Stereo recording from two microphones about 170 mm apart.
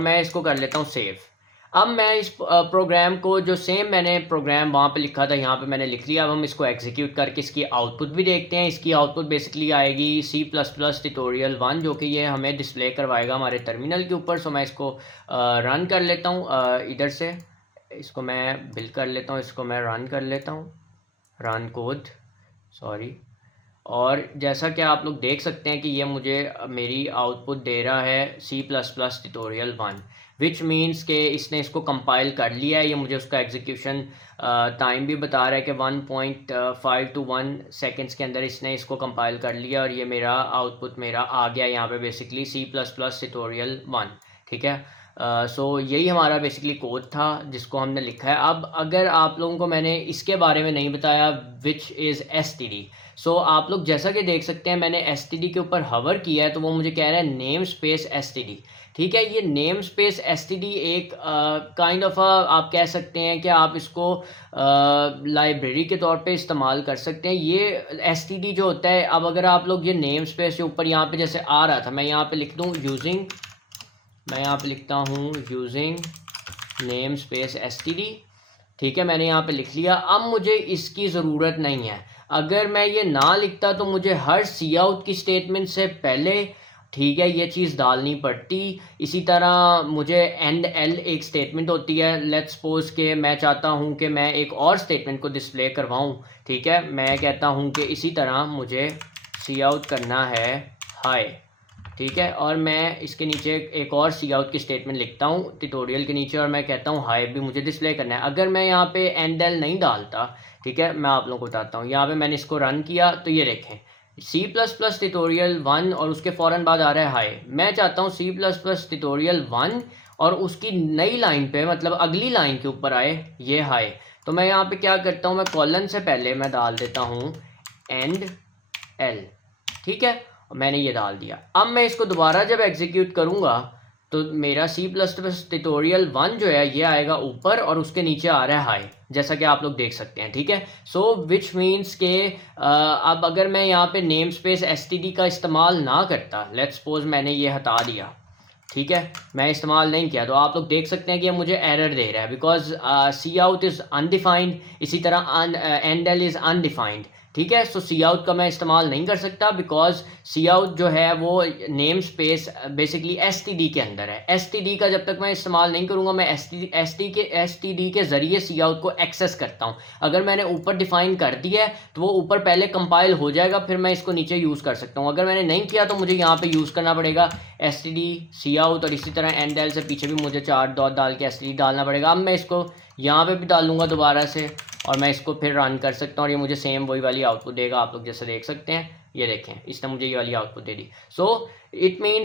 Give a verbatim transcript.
मैं इसको कर लेता हूँ सेव। अब मैं इस प्रोग्राम को जो सेम मैंने प्रोग्राम वहाँ पे लिखा था यहाँ पे मैंने लिख लिया। अब हम इसको एग्जीक्यूट करके इसकी आउटपुट भी देखते हैं। इसकी आउटपुट बेसिकली आएगी C plus plus tutorial one, जो कि ये हमें डिस्प्ले करवाएगा हमारे टर्मिनल के ऊपर। सो मैं इसको रन कर लेता हूँ इधर से, इसको मैं बिल्ड कर लेता हूँ, इसको मैं रन कर लेता हूँ, रन कोड सॉरी। और जैसा कि आप लोग देख सकते हैं कि ये मुझे मेरी आउटपुट दे रहा है C plus plus tutorial one, which means के इसने इसको कंपाइल कर लिया है। ये मुझे उसका एग्जीक्यूशन टाइम भी बता रहा है कि one point five to one seconds के अंदर इसने इसको कंपाइल कर लिया और ये मेरा आउटपुट मेरा आ गया यहाँ पे basically C plus plus tutorial one. ठीक है, सो uh, so यही हमारा बेसिकली कोड था जिसको हमने लिखा है। अब अगर आप लोगों को मैंने इसके बारे में नहीं बताया which is S T D, सो आप लोग जैसा कि देख सकते हैं मैंने एस टी डी के ऊपर हवर किया है तो वो मुझे कह रहा है name space S T D. ठीक है, ये name space S T D एक काइंड ऑफ आप कह सकते हैं कि आप इसको लाइब्रेरी के तौर पे इस्तेमाल कर सकते हैं। ये एस टी डी जो होता है, अब अगर आप लोग ये नेम स्पेस के ऊपर यहाँ पे जैसे आ रहा था, मैं यहाँ पे लिख दूँ यूजिंग, मैं यहाँ पे लिखता हूँ using name space S T D. ठीक है, मैंने यहाँ पे लिख लिया। अब मुझे इसकी ज़रूरत नहीं है। अगर मैं ये ना लिखता तो मुझे हर सी आउट की स्टेटमेंट से पहले, ठीक है, ये चीज़ डालनी पड़ती। इसी तरह मुझे एंड एल एक स्टेटमेंट होती है। लेट्स सपोज के मैं चाहता हूँ कि मैं एक और स्टेटमेंट को डिस्प्ले करवाऊँ। ठीक है, मैं कहता हूँ कि इसी तरह मुझे सी आउट करना है हाय। ठीक है, और मैं इसके नीचे एक और सी आउट की स्टेटमेंट लिखता हूँ ट्यूटोरियल के नीचे और मैं कहता हूँ हाय भी मुझे डिस्प्ले करना है। अगर मैं यहाँ पे एंड एल नहीं डालता, ठीक है, मैं आप लोगों को बताता हूँ। यहाँ पे मैंने इसको रन किया तो ये देखें C plus plus tutorial one और उसके फ़ौरन बाद आ रहा है हाय। मैं चाहता हूँ C plus plus tutorial one और उसकी नई लाइन पे, मतलब अगली लाइन के ऊपर आए ये हाय। तो मैं यहाँ पे क्या करता हूँ, मैं कॉलन से पहले मैं डाल देता हूँ एंड एल। ठीक है, मैंने ये डाल दिया। अब मैं इसको दोबारा जब एग्जीक्यूट करूँगा तो मेरा C plus plus tutorial one जो है ये आएगा ऊपर और उसके नीचे आ रहा है हाई, जैसा कि आप लोग देख सकते हैं। ठीक है, सो विच मीन्स के अब अगर मैं यहाँ पे name space S T D का इस्तेमाल ना करता, लेट्स सपोज मैंने ये हटा दिया, ठीक है, मैं इस्तेमाल नहीं किया, तो आप लोग देख सकते हैं कि ये मुझे एरर दे रहा है because C out is undefined, इसी तरह एंड एल इज़ अनडिफाइंड। ठीक है, सो सी आउट का मैं इस्तेमाल नहीं कर सकता बिकॉज सी आउट जो है वो name space basically S T D के अंदर है। एस टी डी का जब तक मैं इस्तेमाल नहीं करूँगा, मैं एस टी एस टी के एस टी डी के ज़रिए सी आउट को एक्सेस करता हूँ। अगर मैंने ऊपर डिफाइन कर दिया है तो वो ऊपर पहले कंपाइल हो जाएगा, फिर मैं इसको नीचे यूज़ कर सकता हूँ। अगर मैंने नहीं किया तो मुझे यहाँ पर यूज़ करना पड़ेगा S T D C out और इसी तरह एंड एल से पीछे भी मुझे चार डॉट डाल के एस टी डी डालना पड़ेगा। अब मैं इसको यहाँ पे भी डालूंगा दोबारा से और मैं इसको फिर रन कर सकता हूँ और ये मुझे सेम वही वाली आउटपुट देगा। आप लोग जैसे देख सकते हैं, ये देखें इसने मुझे ये वाली output they the. So it mean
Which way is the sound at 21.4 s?
20° left (ahead or behind).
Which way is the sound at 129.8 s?
20° left (ahead or behind).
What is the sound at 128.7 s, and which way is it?
Computer keyboard, 5° left (ahead or behind).